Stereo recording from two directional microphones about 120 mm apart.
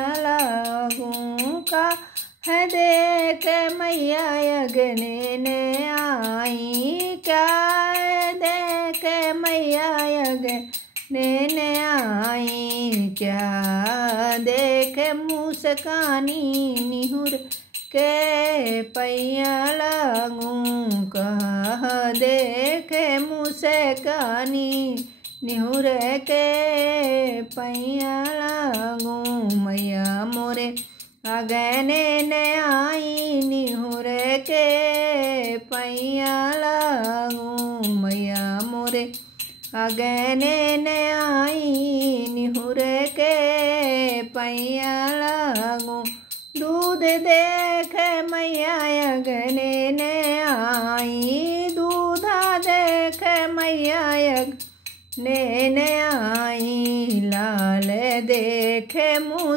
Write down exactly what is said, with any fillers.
लागू का है देख मैया अग्नि ने आई, क्या है देख मैया अग्नि ने आई, क्या देख मुस्कानी निहुर के पैया लागू कह देख मुस्कानी निहुर के पैया लागू, मैया मोरे अगने ने आई निहुर के पैया लागू, मैया मोरे अगने ने आई निहुर के पैया लागू, दूध देख मैया अगने ने आई, दूधा देख मैया अगने ने आई, लाल देख मुँह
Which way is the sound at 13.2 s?
20° left (ahead or behind).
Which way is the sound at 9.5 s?
20° left (ahead or behind).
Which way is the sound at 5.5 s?
20° left (ahead or behind).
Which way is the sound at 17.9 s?
20° left (ahead or behind).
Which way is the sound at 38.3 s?
20° left (ahead or behind).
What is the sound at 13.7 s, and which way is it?
Music, 20° left (ahead or behind).